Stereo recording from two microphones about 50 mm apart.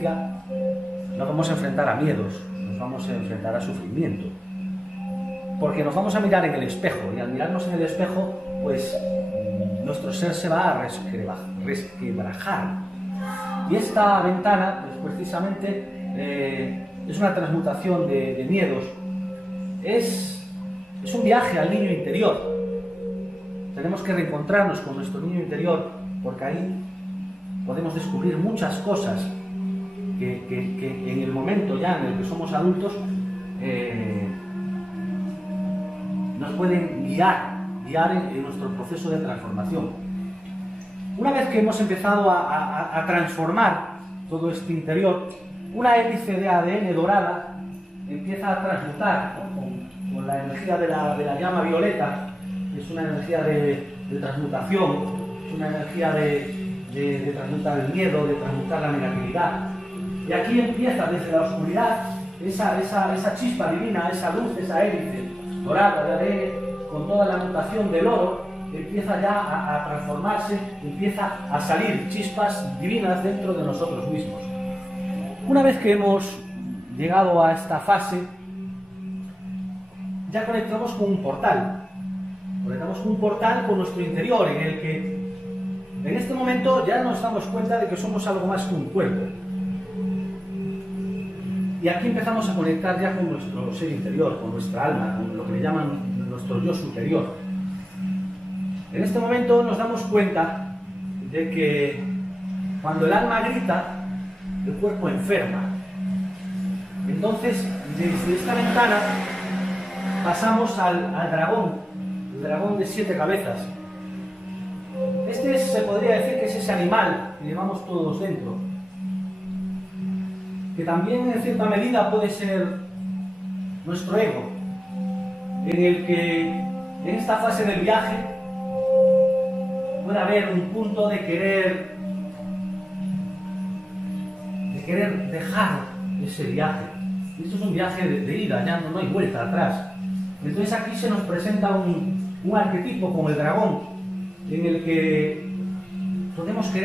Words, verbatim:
Nos vamos a enfrentar a miedos, nos vamos a enfrentar a sufrimiento, porque nos vamos a mirar en el espejo, y al mirarnos en el espejo, pues nuestro ser se va a resquebrajar, y esta ventana, pues precisamente, eh, es una transmutación de, de miedos, es, es un viaje al niño interior. Tenemos que reencontrarnos con nuestro niño interior, porque ahí podemos descubrir muchas cosas que, que, que en el momento ya en el que somos adultos eh, nos pueden guiar, guiar en, en nuestro proceso de transformación. Una vez que hemos empezado a, a, a transformar todo este interior, una hélice de A D N dorada empieza a transmutar, ¿no? con, con la energía de la, de la llama violeta. Es una energía de, de transmutación, es una energía de, de, de transmutar el miedo, de transmutar la negatividad. Y aquí empieza desde la oscuridad esa, esa, esa chispa divina, esa luz, esa hélice dorada de A D N, con toda la mutación del oro, empieza ya a, a transformarse, empieza a salir chispas divinas dentro de nosotros mismos. Una vez que hemos llegado a esta fase, ya conectamos con un portal. Conectamos con un portal con nuestro interior, en el que en este momento ya nos damos cuenta de que somos algo más que un cuerpo. Y aquí empezamos a conectar ya con nuestro ser interior, con nuestra alma, con lo que le llaman nuestro yo superior. En este momento nos damos cuenta de que cuando el alma grita, el cuerpo enferma. Entonces, desde esta ventana pasamos al, al dragón, el dragón de siete cabezas. Este es, se podría decir que es ese animal que llevamos todos dentro, que también en cierta medida puede ser nuestro ego, en el que en esta fase del viaje puede haber un punto de querer de querer dejar ese viaje. Esto es un viaje de, de ida, ya no, no hay vuelta atrás. Entonces aquí se nos presenta un, un arquetipo como el dragón, en el que podemos querer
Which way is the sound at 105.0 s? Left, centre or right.
Centre.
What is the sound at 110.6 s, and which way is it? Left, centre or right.
Speech, centre.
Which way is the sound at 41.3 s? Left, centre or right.
Right.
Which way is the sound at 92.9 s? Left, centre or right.
Centre.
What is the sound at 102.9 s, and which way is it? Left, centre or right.
Speech, centre.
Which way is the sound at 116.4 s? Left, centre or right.
Right.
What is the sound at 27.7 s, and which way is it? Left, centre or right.
A woman's voice, right.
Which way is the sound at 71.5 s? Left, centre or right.
Right.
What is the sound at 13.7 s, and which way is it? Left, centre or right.
A woman's voice, right.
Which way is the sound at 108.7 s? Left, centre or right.
Right.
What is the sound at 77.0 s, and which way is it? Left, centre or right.
Speech, right.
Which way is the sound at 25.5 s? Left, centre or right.
Right.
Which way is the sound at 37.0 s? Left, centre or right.
Right.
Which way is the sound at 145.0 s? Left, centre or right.
Centre.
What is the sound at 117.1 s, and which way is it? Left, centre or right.
A man's voice, centre.